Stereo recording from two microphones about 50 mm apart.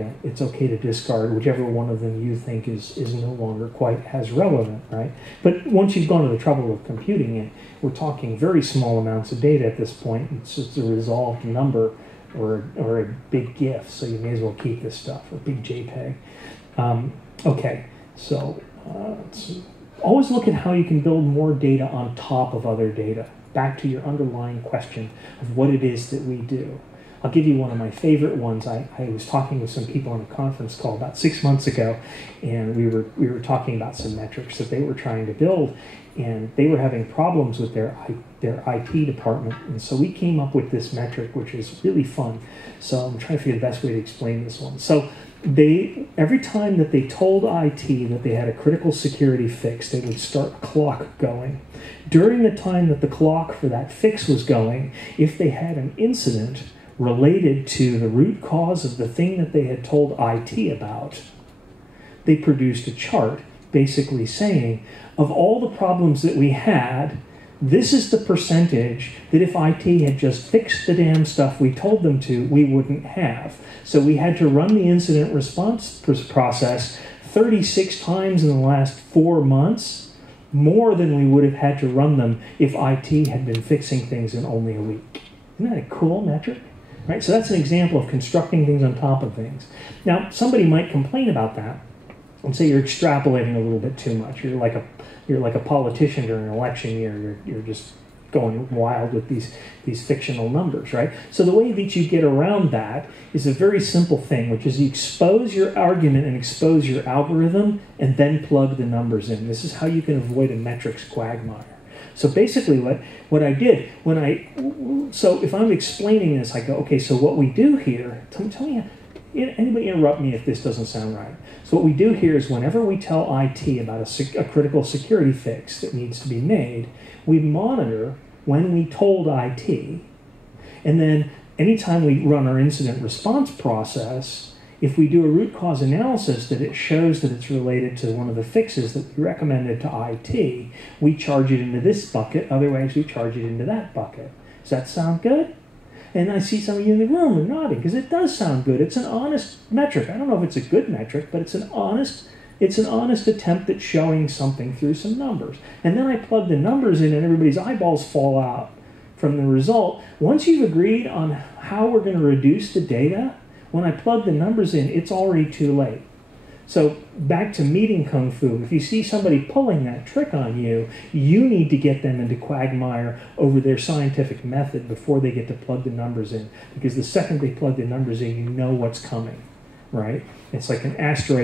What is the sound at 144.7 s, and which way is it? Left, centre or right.
Speech, centre.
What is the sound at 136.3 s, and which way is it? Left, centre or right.
Speech, centre.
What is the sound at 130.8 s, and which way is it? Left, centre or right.
A man's voice, left.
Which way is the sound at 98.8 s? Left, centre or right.
Centre.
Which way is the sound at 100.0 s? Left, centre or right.
Centre.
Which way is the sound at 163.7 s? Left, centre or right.
Left.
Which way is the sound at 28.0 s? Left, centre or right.
Centre.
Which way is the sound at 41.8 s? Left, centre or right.
Left.